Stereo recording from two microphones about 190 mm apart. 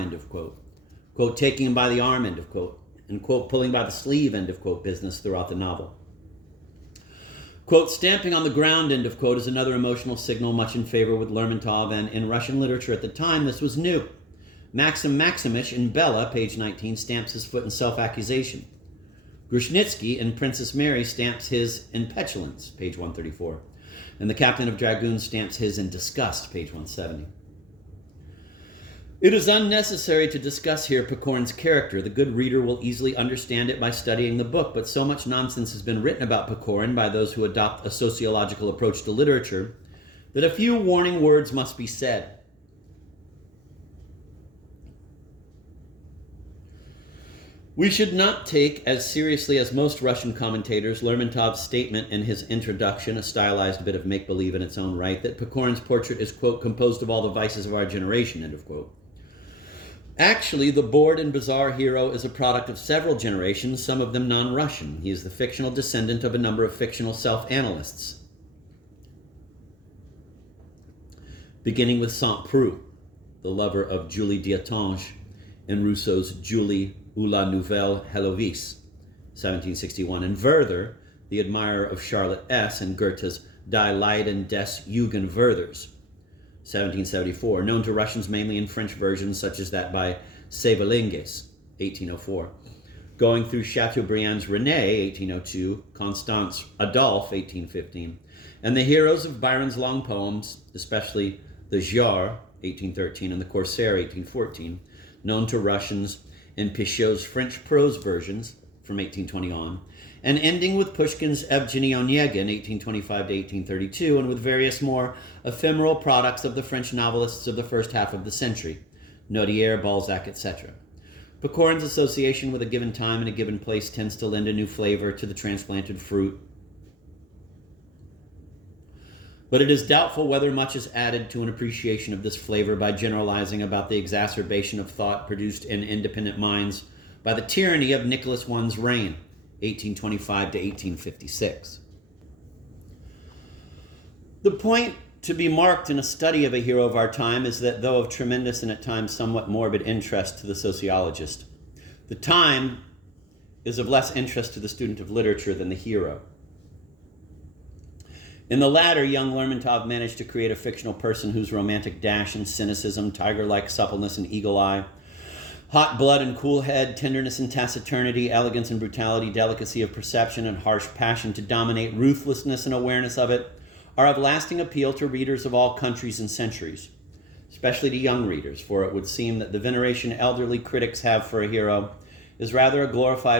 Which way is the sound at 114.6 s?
50° left (ahead or behind).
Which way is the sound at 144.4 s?
40° left (ahead or behind).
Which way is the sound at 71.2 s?
50° left (ahead or behind).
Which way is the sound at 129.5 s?
50° left (ahead or behind).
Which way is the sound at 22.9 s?
45° left (ahead or behind).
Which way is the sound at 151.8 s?
40° left (ahead or behind).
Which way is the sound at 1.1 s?
45° left (ahead or behind).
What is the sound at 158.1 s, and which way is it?
Speech, 40° left (ahead or behind).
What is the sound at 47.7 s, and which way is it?
Speech, 50° left (ahead or behind).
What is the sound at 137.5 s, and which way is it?
Speech, 50° left (ahead or behind).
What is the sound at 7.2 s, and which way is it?
Speech, 45° left (ahead or behind).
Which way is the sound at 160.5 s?
40° left (ahead or behind).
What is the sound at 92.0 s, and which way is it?
Speech, 55° left (ahead or behind).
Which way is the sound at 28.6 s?
50° left (ahead or behind).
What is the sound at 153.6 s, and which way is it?
Speech, 40° left (ahead or behind).